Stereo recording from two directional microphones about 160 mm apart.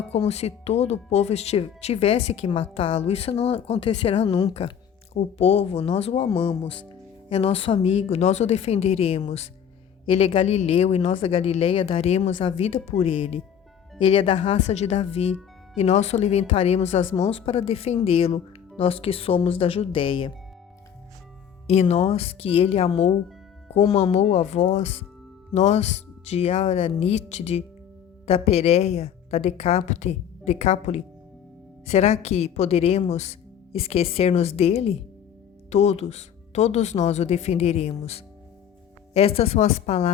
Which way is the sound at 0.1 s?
40° left (ahead or behind).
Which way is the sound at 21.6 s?
40° left (ahead or behind).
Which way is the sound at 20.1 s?
35° left (ahead or behind).